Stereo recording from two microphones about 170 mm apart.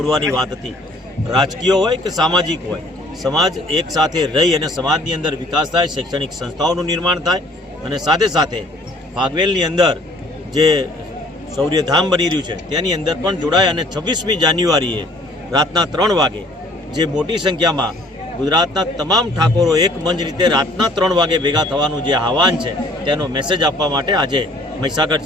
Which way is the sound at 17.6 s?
25° right (ahead or behind).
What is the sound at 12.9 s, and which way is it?
A man's voice, 25° right (ahead or behind).